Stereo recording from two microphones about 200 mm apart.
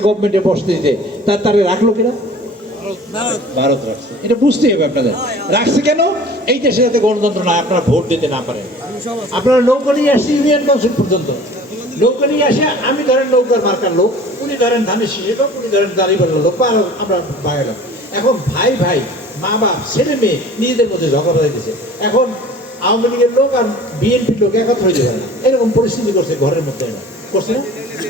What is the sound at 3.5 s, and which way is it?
A man's voice, 60° right (ahead or behind).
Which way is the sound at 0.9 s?
25° right (ahead or behind).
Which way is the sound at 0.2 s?
55° right (ahead or behind).